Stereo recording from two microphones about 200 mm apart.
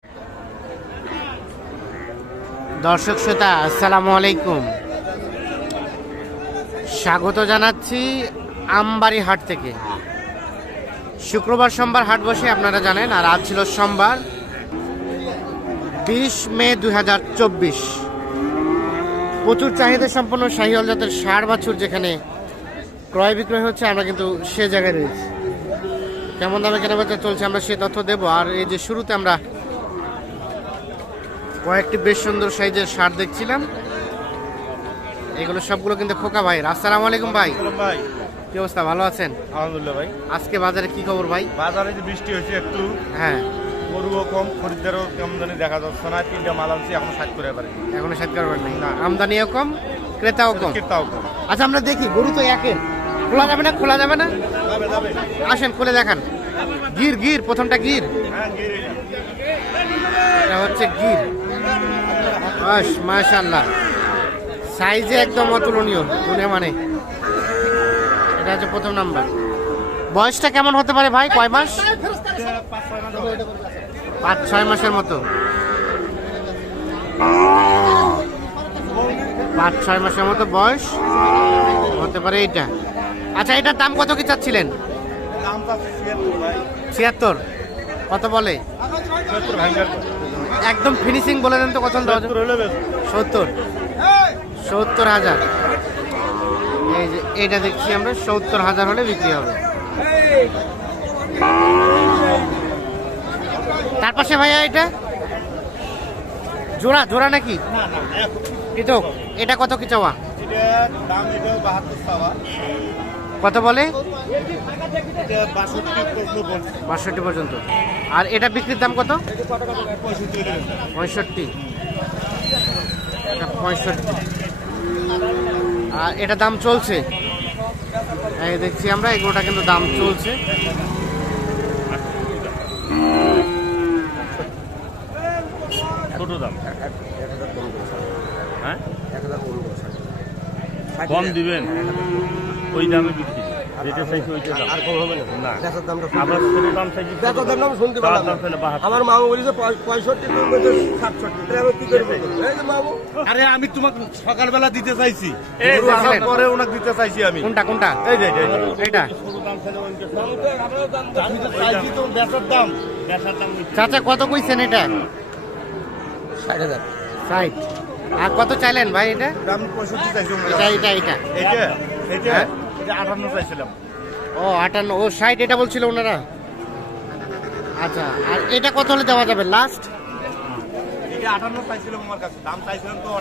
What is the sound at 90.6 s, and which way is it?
Speech, centre (ahead or behind).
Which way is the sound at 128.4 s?
5° left (ahead or behind).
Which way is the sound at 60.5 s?
5° right (ahead or behind).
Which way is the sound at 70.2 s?
Centre (ahead or behind).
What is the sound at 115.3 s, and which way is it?
Speech, 35° left (ahead or behind).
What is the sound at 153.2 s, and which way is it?
A man's voice, 60° left (ahead or behind).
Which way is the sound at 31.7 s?
Centre (ahead or behind).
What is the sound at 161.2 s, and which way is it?
A man's voice, 25° left (ahead or behind).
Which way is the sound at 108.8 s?
5° right (ahead or behind).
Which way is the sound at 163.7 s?
5° right (ahead or behind).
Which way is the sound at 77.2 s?
15° left (ahead or behind).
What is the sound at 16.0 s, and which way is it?
Speech, centre (ahead or behind).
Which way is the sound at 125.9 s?
Centre (ahead or behind).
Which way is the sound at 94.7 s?
Centre (ahead or behind).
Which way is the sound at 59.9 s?
45° left (ahead or behind).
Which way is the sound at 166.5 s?
25° right (ahead or behind).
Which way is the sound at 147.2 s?
25° right (ahead or behind).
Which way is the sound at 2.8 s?
Centre (ahead or behind).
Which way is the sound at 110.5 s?
30° left (ahead or behind).